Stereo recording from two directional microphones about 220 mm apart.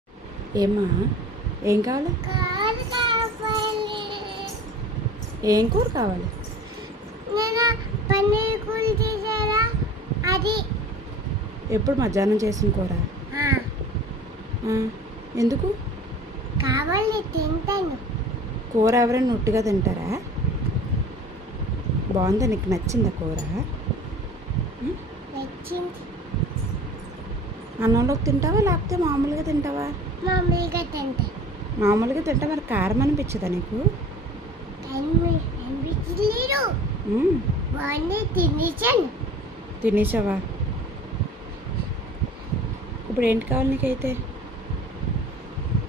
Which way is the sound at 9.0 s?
15° right (ahead or behind).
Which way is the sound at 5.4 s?
15° right (ahead or behind).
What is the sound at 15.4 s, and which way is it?
A woman's voice, 15° right (ahead or behind).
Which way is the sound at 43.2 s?
10° right (ahead or behind).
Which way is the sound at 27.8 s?
15° right (ahead or behind).